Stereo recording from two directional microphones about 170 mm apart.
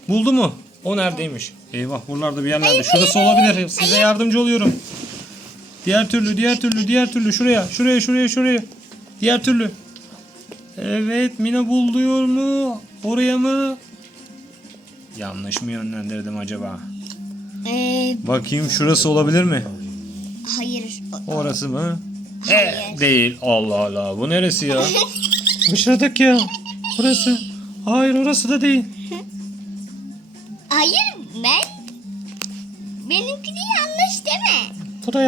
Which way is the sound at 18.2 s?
20° left (ahead or behind).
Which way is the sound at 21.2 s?
15° left (ahead or behind).